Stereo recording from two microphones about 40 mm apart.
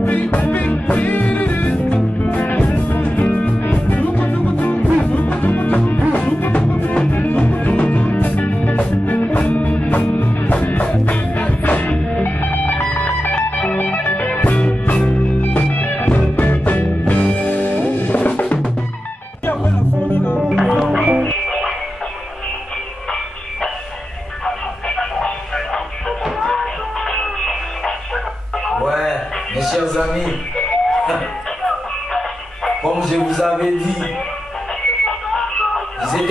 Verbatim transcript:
Mes chers amis, comme je vous avais dit,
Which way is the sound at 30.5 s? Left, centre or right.
Centre.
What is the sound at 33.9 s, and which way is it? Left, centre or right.
Music, centre.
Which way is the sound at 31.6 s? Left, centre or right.
Centre.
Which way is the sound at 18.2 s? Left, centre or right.
Left.